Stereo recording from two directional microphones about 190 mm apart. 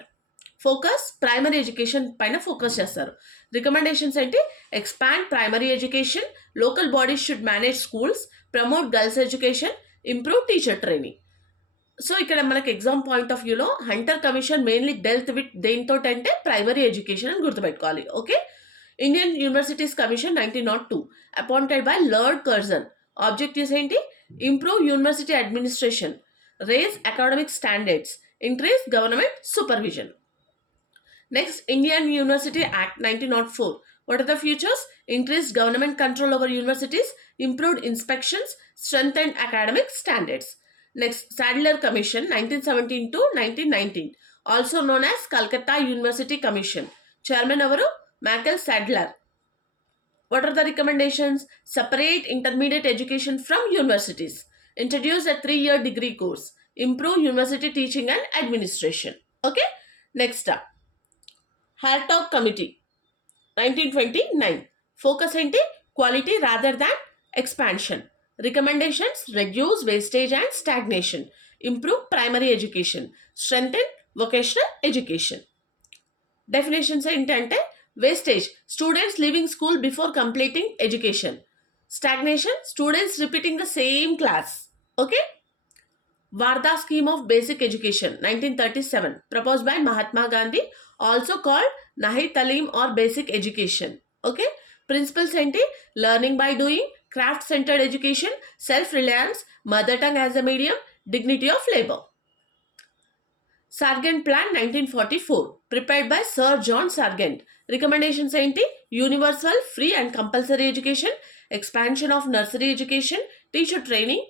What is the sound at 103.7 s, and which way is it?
Speech, 45° left (ahead or behind).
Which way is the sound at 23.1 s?
50° left (ahead or behind).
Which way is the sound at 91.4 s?
45° left (ahead or behind).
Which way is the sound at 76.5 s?
40° left (ahead or behind).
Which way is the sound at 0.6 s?
50° left (ahead or behind).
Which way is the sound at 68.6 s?
40° left (ahead or behind).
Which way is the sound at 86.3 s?
45° left (ahead or behind).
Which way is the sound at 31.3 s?
50° left (ahead or behind).